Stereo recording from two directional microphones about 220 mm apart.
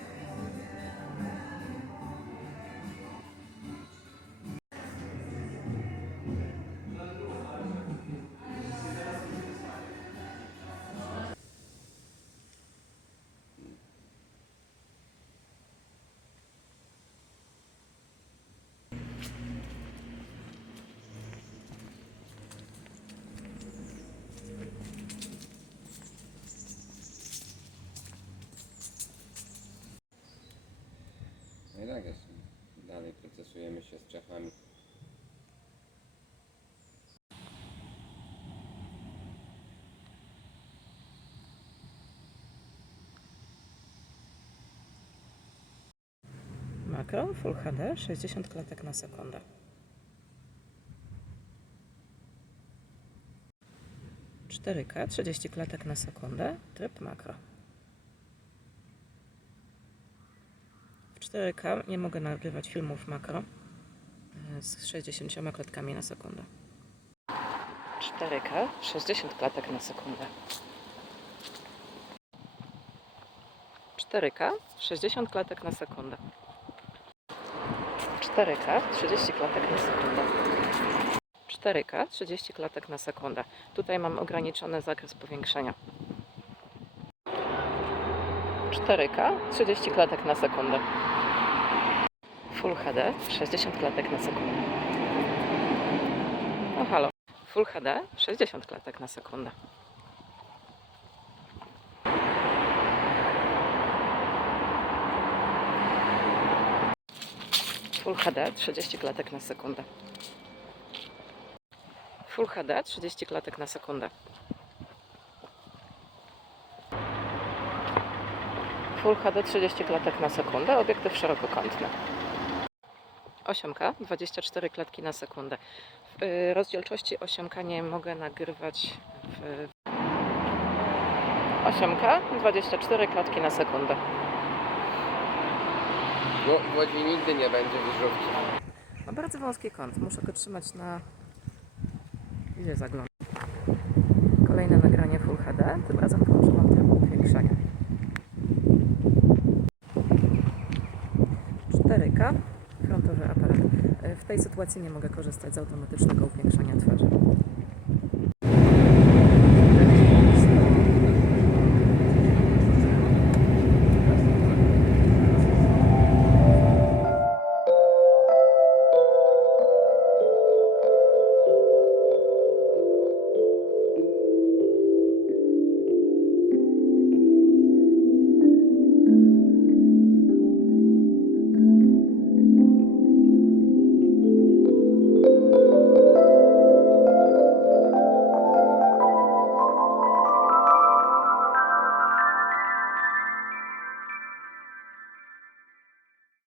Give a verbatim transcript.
No i tak jest. Dalej procesujemy się z Czechami. Makro Full H D sześćdziesiąt klatek na sekundę. cztery K trzydzieści klatek na sekundę, tryb makro. W cztery K nie mogę nagrywać filmów makro z sześćdziesięcioma klatkami na sekundę. cztery K sześćdziesiąt klatek na sekundę. cztery K sześćdziesiąt klatek na sekundę. cztery K trzydzieści klatek na sekundę. cztery K trzydzieści klatek na sekundę. Tutaj mam ograniczony zakres powiększenia. cztery K trzydzieści klatek na sekundę. Full H D sześćdziesiąt klatek na sekundę. No halo. Full H D sześćdziesiąt klatek na sekundę. Full H D trzydzieści klatek na sekundę. Full H D trzydzieści klatek na sekundę. Full H D trzydzieści klatek na sekundę, obiektyw szerokokątny. osiem K dwadzieścia cztery klatki na sekundę. W rozdzielczości osiem K nie mogę nagrywać w osiem K dwadzieścia cztery klatki na sekundę. No, w Łodzi nigdy nie będzie wyżówki. Ma bardzo wąski kąt, muszę go trzymać na... Gdzie zaglądam? Kolejne nagranie Full H D, tym razem połączyłam tryb powiększenia. cztery K, frontowy aparat. W tej sytuacji nie mogę korzystać z automatycznego upiększania twarzy.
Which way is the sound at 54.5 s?
5° left (ahead or behind).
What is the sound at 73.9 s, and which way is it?
Speech, 5° left (ahead or behind).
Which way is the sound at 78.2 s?
5° left (ahead or behind).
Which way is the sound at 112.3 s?
Centre (ahead or behind).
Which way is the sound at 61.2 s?
5° left (ahead or behind).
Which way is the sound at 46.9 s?
5° left (ahead or behind).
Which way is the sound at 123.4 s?
5° left (ahead or behind).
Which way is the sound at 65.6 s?
Centre (ahead or behind).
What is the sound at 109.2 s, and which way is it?
Speech, 5° left (ahead or behind).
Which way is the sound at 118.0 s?
30° left (ahead or behind).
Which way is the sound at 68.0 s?
5° left (ahead or behind).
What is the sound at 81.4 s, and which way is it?
Speech, 5° left (ahead or behind).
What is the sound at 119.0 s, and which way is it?
Speech, 5° right (ahead or behind).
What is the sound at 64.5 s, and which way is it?
Speech, centre (ahead or behind).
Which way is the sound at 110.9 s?
Centre (ahead or behind).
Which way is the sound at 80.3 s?
45° right (ahead or behind).